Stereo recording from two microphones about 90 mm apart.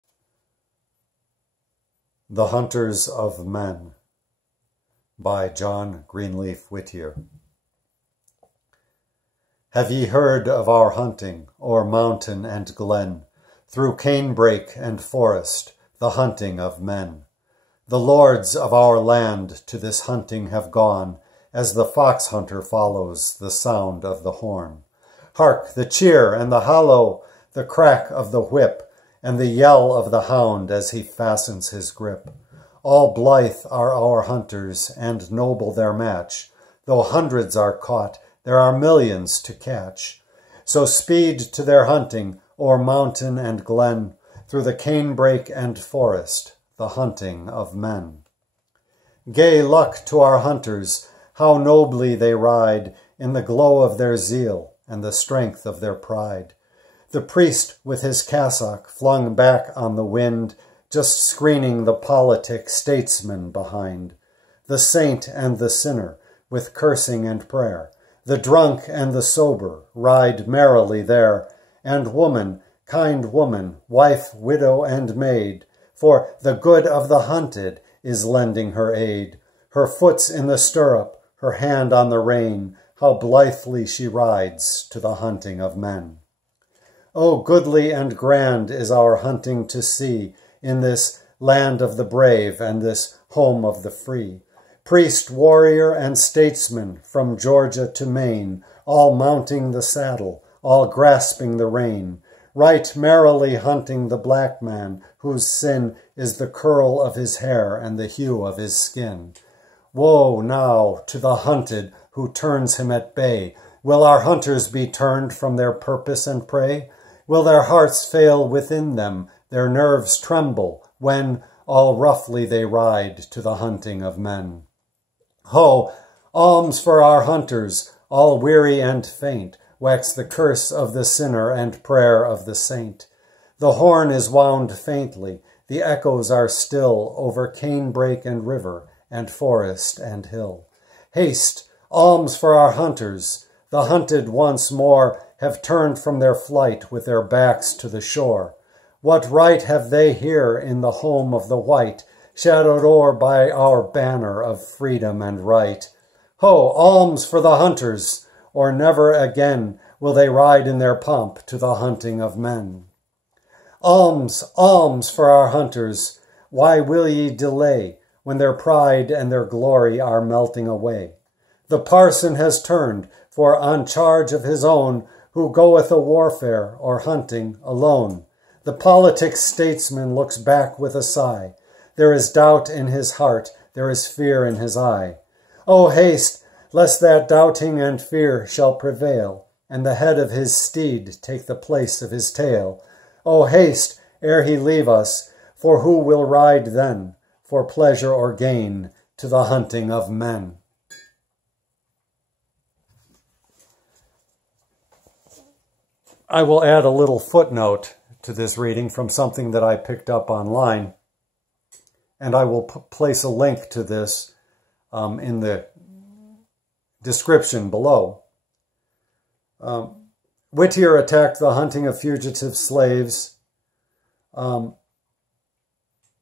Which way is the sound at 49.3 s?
45° left (ahead or behind).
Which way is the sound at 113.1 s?
40° left (ahead or behind).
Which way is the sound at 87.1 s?
45° left (ahead or behind).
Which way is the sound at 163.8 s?
45° left (ahead or behind).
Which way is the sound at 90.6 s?
45° left (ahead or behind).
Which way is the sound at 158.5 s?
45° left (ahead or behind).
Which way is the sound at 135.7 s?
40° left (ahead or behind).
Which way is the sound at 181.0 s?
40° left (ahead or behind).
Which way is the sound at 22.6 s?
40° left (ahead or behind).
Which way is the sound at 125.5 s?
50° left (ahead or behind).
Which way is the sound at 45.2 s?
40° left (ahead or behind).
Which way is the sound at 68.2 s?
45° left (ahead or behind).